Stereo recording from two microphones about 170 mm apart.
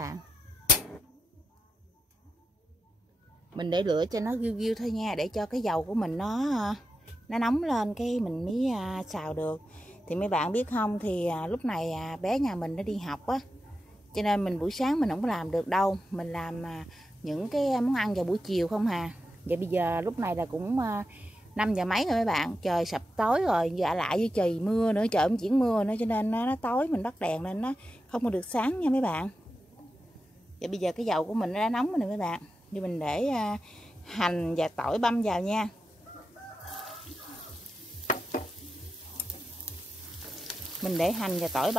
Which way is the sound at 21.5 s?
5° right (ahead or behind).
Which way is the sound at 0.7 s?
Centre (ahead or behind).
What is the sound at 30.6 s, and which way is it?
A woman's voice, centre (ahead or behind).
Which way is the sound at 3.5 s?
25° right (ahead or behind).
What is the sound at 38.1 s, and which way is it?
Stir, 50° left (ahead or behind).